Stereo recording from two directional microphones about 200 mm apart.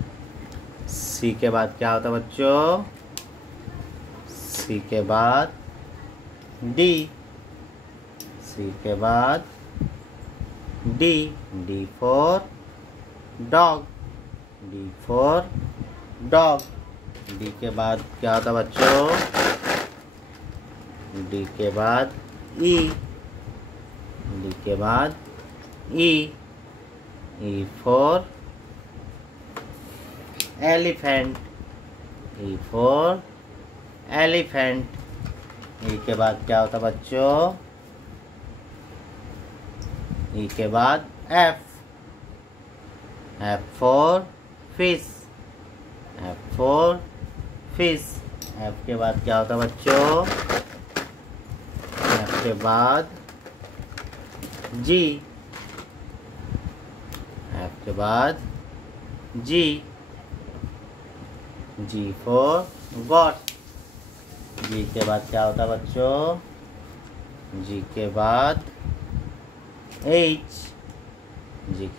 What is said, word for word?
सी के बाद क्या होता है बच्चों? सी के बाद डी, सी के बाद D, D for dog, D for dog. D के बाद क्या होता है बच्चों? डी के बाद ई, डी के बाद ई, E for elephant, E for elephant. ई के बाद क्या होता है बच्चों? ई के बाद F, F for fish, F for fish. F के बाद क्या होता है बच्चों? एफ के बाद जी, एफ के बाद जी, जी फॉर गॉट। जी के बाद क्या होता है बच्चों? जी के बाद एच, जी के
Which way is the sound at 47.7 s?
5° left (ahead or behind).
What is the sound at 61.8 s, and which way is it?
Speech, 15° right (ahead or behind).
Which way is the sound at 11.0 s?
15° left (ahead or behind).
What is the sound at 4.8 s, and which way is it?
Speech, 5° left (ahead or behind).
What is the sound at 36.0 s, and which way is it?
Speech, 5° left (ahead or behind).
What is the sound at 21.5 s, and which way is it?
A man's voice, 5° left (ahead or behind).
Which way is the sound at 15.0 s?
10° left (ahead or behind).